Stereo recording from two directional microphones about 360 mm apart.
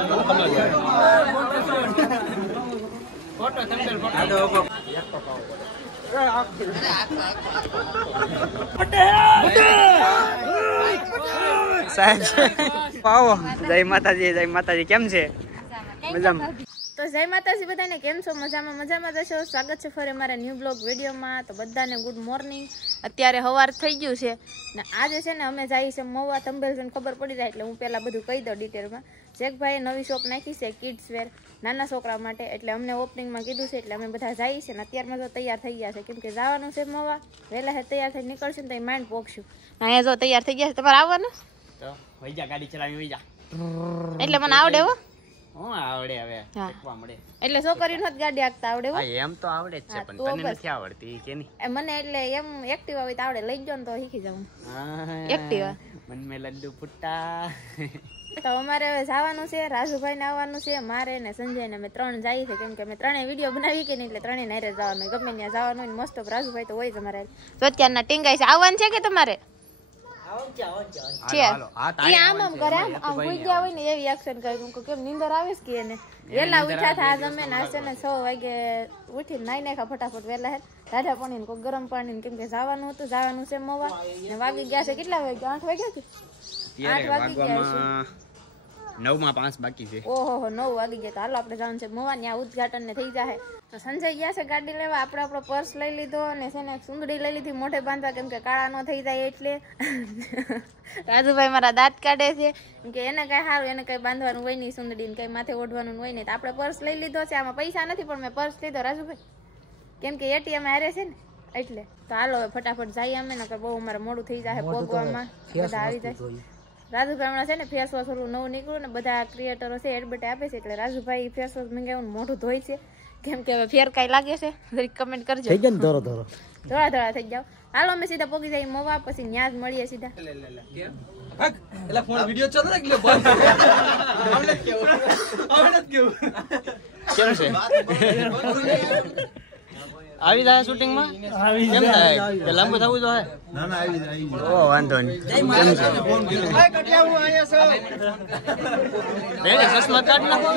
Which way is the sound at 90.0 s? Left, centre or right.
Centre.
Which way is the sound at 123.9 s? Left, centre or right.
Centre.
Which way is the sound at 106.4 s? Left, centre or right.
Left.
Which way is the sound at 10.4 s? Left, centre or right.
Centre.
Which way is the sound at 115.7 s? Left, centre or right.
Centre.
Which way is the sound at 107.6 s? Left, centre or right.
Centre.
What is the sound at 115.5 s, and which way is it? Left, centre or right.
Speech, centre.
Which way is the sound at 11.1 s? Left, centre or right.
Centre.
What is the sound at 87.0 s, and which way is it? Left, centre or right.
Speech, left.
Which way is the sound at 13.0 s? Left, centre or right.
Centre.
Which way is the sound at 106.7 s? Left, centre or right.
Centre.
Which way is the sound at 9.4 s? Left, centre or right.
Right.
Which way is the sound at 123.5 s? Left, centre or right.
Left.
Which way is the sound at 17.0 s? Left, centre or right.
Centre.